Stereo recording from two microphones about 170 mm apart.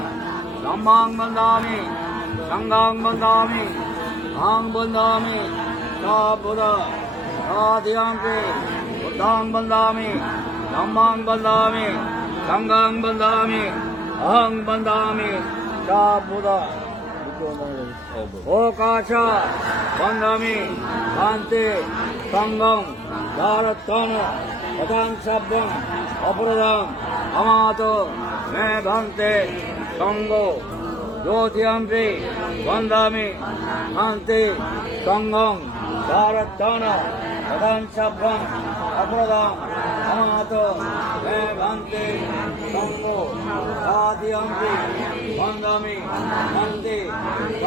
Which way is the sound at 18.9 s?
Centre (ahead or behind).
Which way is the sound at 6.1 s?
35° left (ahead or behind).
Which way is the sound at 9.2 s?
15° left (ahead or behind).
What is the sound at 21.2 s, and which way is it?
Speech, 20° left (ahead or behind).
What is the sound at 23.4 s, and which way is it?
Music, 35° left (ahead or behind).